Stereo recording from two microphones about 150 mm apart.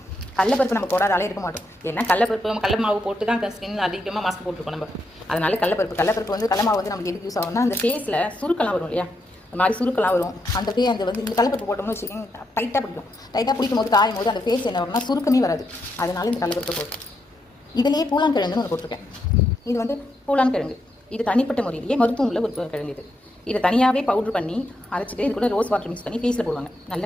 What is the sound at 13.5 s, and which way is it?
A woman's voice, 25° left (ahead or behind).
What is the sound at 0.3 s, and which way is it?
Speech, 5° left (ahead or behind).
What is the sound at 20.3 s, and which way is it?
A woman's voice, 5° left (ahead or behind).